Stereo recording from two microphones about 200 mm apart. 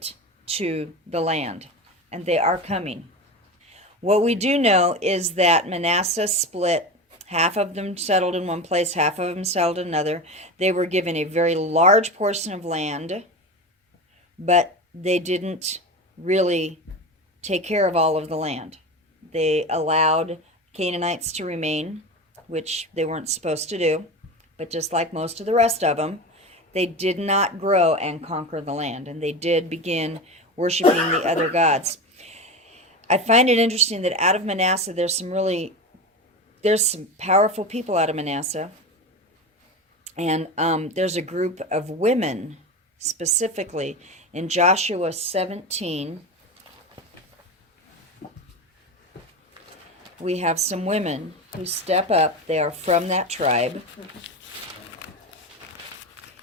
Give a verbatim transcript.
to the land, and they are coming. What we do know is that Manasseh split. Half of them settled in one place, half of them settled in another. They were given a very large portion of land, but they didn't really take care of all of the land. They allowed Canaanites to remain, which they weren't supposed to do, but just like most of the rest of them, they did not grow and conquer the land, and they did begin worshiping the other gods. I find it interesting that out of Manasseh, there's some really, there's some powerful people out of Manasseh, and um, there's a group of women, specifically, in Joshua seventeen, we have some women who step up. They are from that tribe.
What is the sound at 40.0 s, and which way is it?
A woman's voice, 35° right (ahead or behind).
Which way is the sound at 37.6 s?
35° right (ahead or behind).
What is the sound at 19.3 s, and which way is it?
Speech, 35° right (ahead or behind).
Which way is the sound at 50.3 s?
35° right (ahead or behind).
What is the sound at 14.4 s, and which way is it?
Speech, 35° right (ahead or behind).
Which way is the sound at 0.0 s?
30° right (ahead or behind).